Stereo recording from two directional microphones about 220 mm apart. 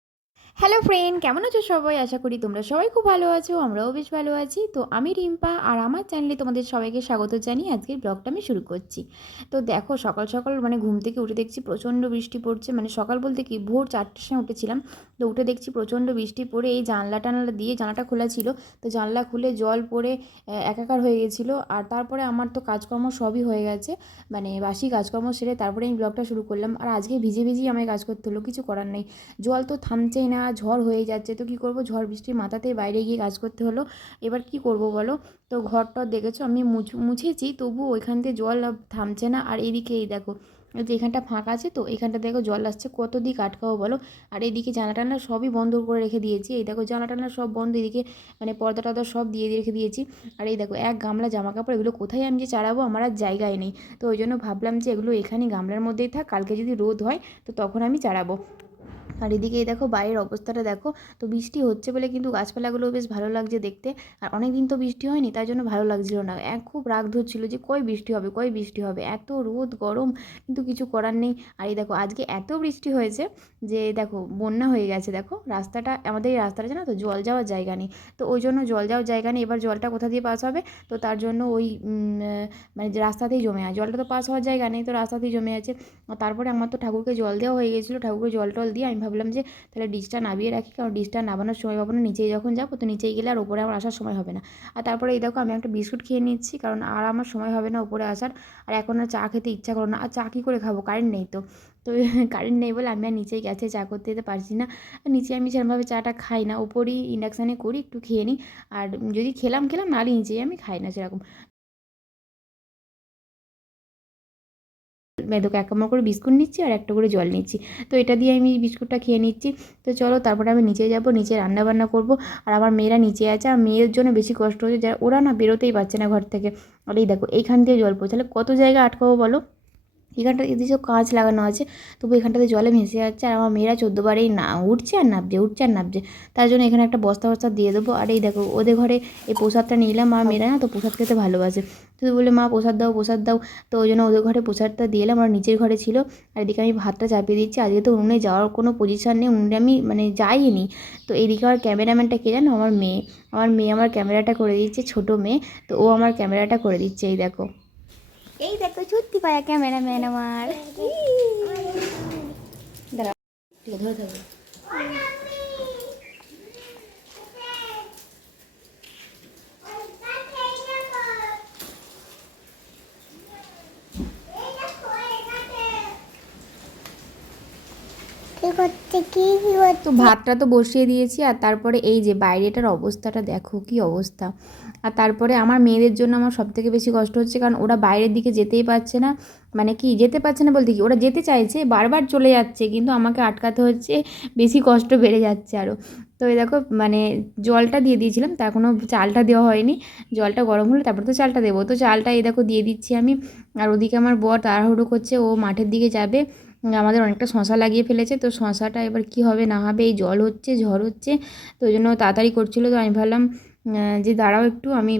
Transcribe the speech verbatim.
Hello friend, কেমন আছো সবাই? আশা করি তোমরা সবাই খুব ভালো আছো, আমরাও বেশ ভালো আছি। তো আমি রিম্পা, আর আমার চ্যানেলে তোমাদের সবাইকে স্বাগত জানিয়ে আজকের ব্লগটা আমি শুরু করছি। তো দেখো, সকাল সকাল মানে ঘুম থেকে উঠে দেখছি প্রচণ্ড বৃষ্টি পড়ছে। মানে সকাল বলতে কি, ভোর চারটের সময় উঠেছিলাম, তো উঠে দেখছি প্রচণ্ড বৃষ্টি পড়ে এই জানলা টানলা দিয়ে, জানলাটা খোলা ছিল, তো জানলা খুলে জল পড়ে একাকার হয়ে গেছিলো। আর তারপরে আমার তো কাজকর্ম সবই হয়ে গেছে, মানে বাসি কাজকর্ম সেরে তারপরে আমি ব্লগটা শুরু করলাম। আর আজকে ভিজে ভিজেই আমায় কাজ করতে হলো, কিছু করার নেই, জল তো থামছেই না, ঝড় হয়ে যাচ্ছে। তো কী করব, ঝড় বৃষ্টির মাথাতে বাইরে গিয়ে কাজ করতে হলো। এবার কি করব বলো? তো ঘরটা দেখেছো আমি মুছেছি, তবু ওইখান থেকে জল থামছে না। আর এদিকে এই দেখো, যে এখানটা ফাঁকা আছে, তো এখানটা দেখো জল আসছে, কত দিক আটকাও বলো। আর এদিকে জানলা টানা সবই বন্ধ করে রেখে দিয়েছি। এই দেখো জানলা টানা সব বন্ধ, এদিকে মানে পর্দা টর্দা সব দিয়ে রেখে দিয়েছি। আর এই দেখো এক গামলা জামা কাপড়, এগুলো কোথায় আমি যে চাড়াবো, আমার আর জায়গায় নেই। তো ওই জন্য ভাবলাম যে এগুলো এখানে গামলার মধ্যেই থাক, কালকে যদি রোদ হয় তো তখন আমি চাড়াবো। আর এদিকে দেখো বাইরের অবস্থাটা দেখো, তো বৃষ্টি হচ্ছে বলে কিন্তু গাছপালাগুলো বেশ ভালো লাগছে দেখতে। আর অনেক দিন তো বৃষ্টি হয়নি, তাই জন্য ভালো লাগছিল না, এক খুব রাগ ধরছিল যে কই বৃষ্টি হবে, কই বৃষ্টি হবে, এত রোদ গরম, কিন্তু কিছু করার নেই। আর এই দেখো আজকে এত বৃষ্টি হয়েছে যে দেখো বন্যা হয়ে গেছে। দেখো রাস্তাটা, আমাদের এই রাস্তাটা জানো তো জল যাওয়ার জায়গা নেই, তো ওই জন্য জল যাওয়ার জায়গা নেই। এবার জলটা কোথা দিয়ে পাস হবে? তো তার জন্য ওই মানে রাস্তাতেই জমে আছে, জলটা তো পাস হওয়ার জায়গা নেই, তো রাস্তাতেই জমে আছে। তারপরে আমার তো ঠাকুরকে জল দেওয়া হয়ে গেছিলো, ঠাকুরকে জল টল দিয়ে আমি ভাবলাম যে তাহলে ডিশটা নামিয়ে রাখি, কারণ ডিশটা নামানোর সময় পাবো না, নিচেই যখন যাবো তো নিচেই গেলে আর ওপরে আমার আসার সময় হবে না। আর তারপরে এই দেখো আমি একটা বিস্কুট খেয়ে নিচ্ছি, কারণ আর আমার সময় হবে না ওপরে আসার। আর এখন আর চা খেতে ইচ্ছা করো না, আর চা কী করে খাবো, কারেন্ট নেই তো তো কারেন্ট নেই বলে আমি আর নিচেই গেছে চা করতে যেতে পারছি না। নিচে আমি সেরকমভাবে চাটা খাই না, ওপরই ইন্ডাকশানে করি, একটু খেয়ে নিই। আর যদি খেলাম খেলাম নাহলে নিচেই আমি খাই না সেরকম। দেখো এক কামড় করে বিস্কুট নিচ্ছি আর একটা করে জল নিচ্ছি, তো এটা দিয়ে আমি বিস্কুটটা খেয়ে নিচ্ছি। তো চলো তারপরে আমি নিচে যাব, নিচে রান্না বান্না করবো। আর আমার মেয়েরা নিচে আছে, আর মেয়ের জন্য বেশি কষ্ট হচ্ছে, যারা ওরা না বেরোতেই পারছে না ঘর থেকে। আর এই দেখো এইখান দিয়ে জল পড়ছে, তাহলে কত জায়গা আটকাবো বলো। এখানটা এদিকে সব কাঁচ লাগানো আছে, তবু এখানটাতে জলে ভেসে যাচ্ছে। আর আমার মেয়েরা চোদ্দোবারেই না উঠছে আর নামছে, উঠছে আর নামছে, তার জন্য এখানে একটা বস্তা বস্তা দিয়ে দেবো। আর এই দেখো ওদের ঘরে এই প্রসাদটা নিলাম, আর মেয়েরা না তো প্রসাদ খেতে ভালোবাসে, তো বলে মা প্রসাদ দাও প্রসাদ দাও, তো ওই জন্য ওদের ঘরে প্রসাদটা দিয়ে এলাম। আর নিচের ঘরে ছিল, আর এদিকে আমি ভাতটা চাপিয়ে দিচ্ছি। আজকে তো উনুনে যাওয়ার কোনো পজিশান নেই, উনুনে আমি মানে যাইনি। তো এদিকে আমার ক্যামেরাম্যানটা কে জানো, আমার মেয়ে, আমার মেয়ে আমার ক্যামেরাটা করে দিচ্ছে, ছোটো মেয়ে, তো ও আমার ক্যামেরাটা করে দিচ্ছে। এই দেখো এই দেখো সত্যি পায়া ক্যামেরাম্যান আমার, দাঁড়া ঠিক আছে ধরে থাকবে। তো ভাতটা তো বসিয়ে দিয়েছি। আর তারপরে এই যে বাইরেটার অবস্থাটা দেখো কি অবস্থা। আর তারপরে আমার মেয়েদের জন্য আমার সবথেকে বেশি কষ্ট হচ্ছে, কারণ ওরা বাইরের দিকে যেতেই পারছে না, মানে কি যেতে পারছে না বলতে কি, ওরা যেতে চাইছে, বারবার চলে যাচ্ছে, কিন্তু আমাকে আটকাতে হচ্ছে, বেশি কষ্ট বেড়ে যাচ্ছে আরও। তো এই দেখো মানে জলটা দিয়ে দিয়েছিলাম, তা এখনও চালটা দেওয়া হয়নি, জলটা গরম হলে তারপর তো চালটা দেবো। তো চালটা এই দেখো দিয়ে দিচ্ছি আমি। আর ওদিকে আমার বর তাড়াহুড়ো করছে, ও মাঠের দিকে যাবে, আমাদের অনেকটা শশা লাগিয়ে ফেলেছে, তো শশাটা এবার কি হবে না হবে, এই জল হচ্ছে ঝড় হচ্ছে, তো ওই জন্য তাড়াতাড়ি করছিলো। তো আমি ভাবলাম যে দাঁড়াও একটু, আমি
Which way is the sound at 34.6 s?
30° right (ahead or behind).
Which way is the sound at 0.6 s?
35° right (ahead or behind).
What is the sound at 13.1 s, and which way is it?
A woman's voice, 20° right (ahead or behind).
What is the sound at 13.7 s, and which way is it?
A woman's voice, 30° right (ahead or behind).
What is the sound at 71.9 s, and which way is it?
Speech, 15° right (ahead or behind).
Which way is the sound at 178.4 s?
5° left (ahead or behind).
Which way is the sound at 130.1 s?
10° right (ahead or behind).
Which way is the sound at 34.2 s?
15° right (ahead or behind).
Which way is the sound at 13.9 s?
15° right (ahead or behind).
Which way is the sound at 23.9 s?
15° right (ahead or behind).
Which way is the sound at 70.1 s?
10° right (ahead or behind).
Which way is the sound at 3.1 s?
20° right (ahead or behind).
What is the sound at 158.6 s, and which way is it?
Speech, 10° left (ahead or behind).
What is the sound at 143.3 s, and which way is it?
Speech, 15° right (ahead or behind).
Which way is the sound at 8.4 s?
35° right (ahead or behind).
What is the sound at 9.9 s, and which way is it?
A woman's voice, 35° right (ahead or behind).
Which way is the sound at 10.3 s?
20° right (ahead or behind).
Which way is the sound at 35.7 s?
15° right (ahead or behind).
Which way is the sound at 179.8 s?
20° right (ahead or behind).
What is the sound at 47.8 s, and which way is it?
Speech, 15° right (ahead or behind).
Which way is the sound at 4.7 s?
35° right (ahead or behind).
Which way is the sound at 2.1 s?
35° right (ahead or behind).